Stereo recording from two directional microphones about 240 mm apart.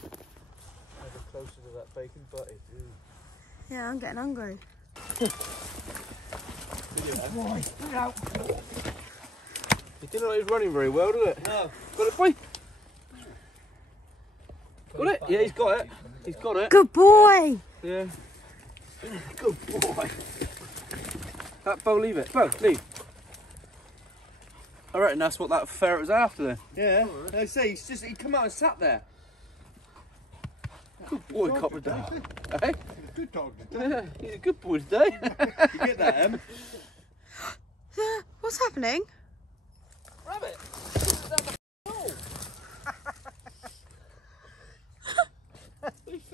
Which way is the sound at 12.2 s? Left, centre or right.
Centre.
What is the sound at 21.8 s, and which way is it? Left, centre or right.
Speech, centre.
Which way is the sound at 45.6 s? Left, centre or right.
Centre.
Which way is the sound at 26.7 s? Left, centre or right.
Left.